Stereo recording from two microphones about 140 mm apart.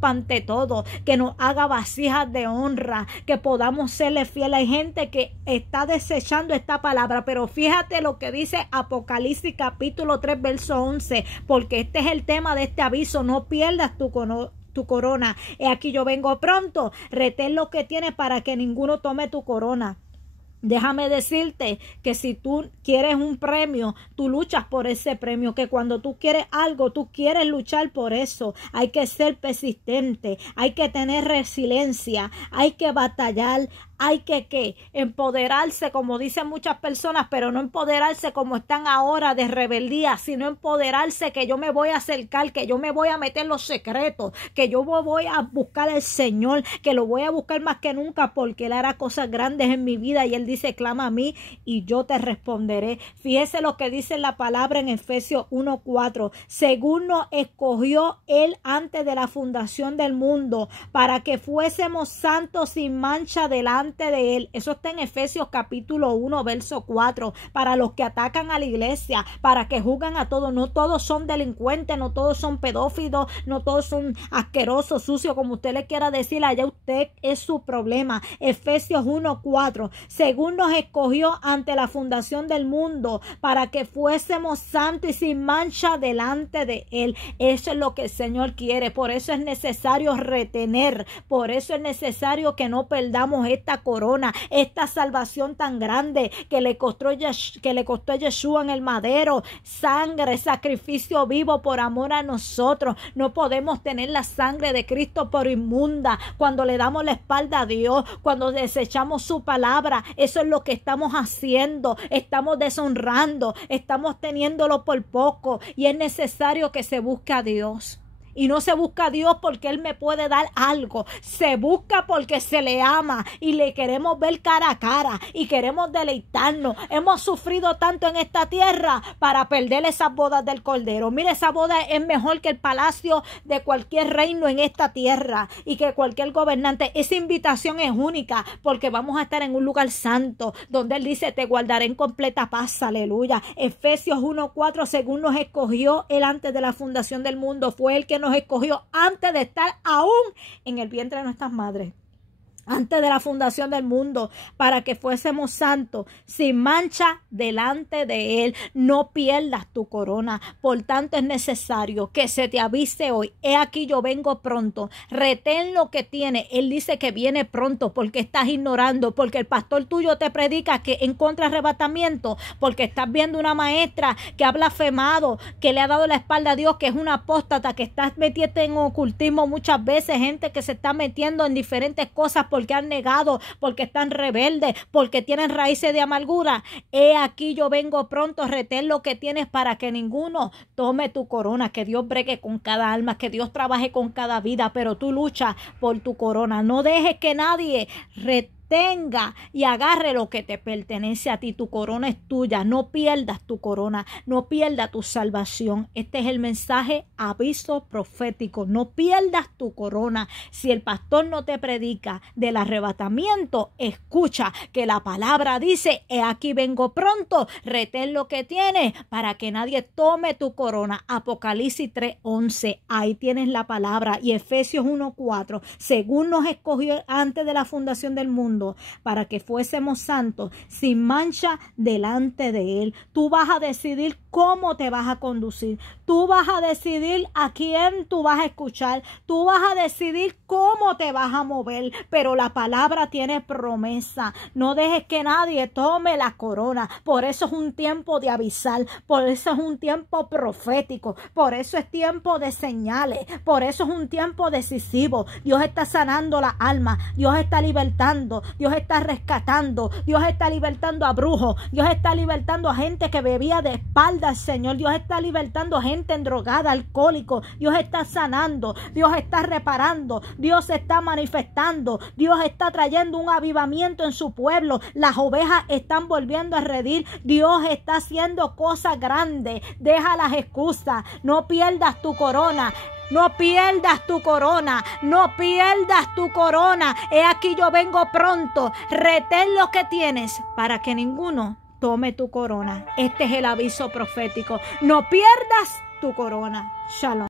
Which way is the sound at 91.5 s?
10° left (ahead or behind).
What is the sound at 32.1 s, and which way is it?
A woman's voice, 20° left (ahead or behind).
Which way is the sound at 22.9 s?
15° left (ahead or behind).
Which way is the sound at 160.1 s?
10° left (ahead or behind).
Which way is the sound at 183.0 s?
10° left (ahead or behind).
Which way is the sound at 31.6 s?
35° left (ahead or behind).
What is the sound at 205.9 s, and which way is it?
A woman's voice, 5° left (ahead or behind).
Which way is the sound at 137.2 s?
10° left (ahead or behind).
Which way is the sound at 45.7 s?
15° left (ahead or behind).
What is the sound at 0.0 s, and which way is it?
A woman's voice, 10° left (ahead or behind).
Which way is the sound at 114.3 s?
5° left (ahead or behind).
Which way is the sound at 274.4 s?
15° left (ahead or behind).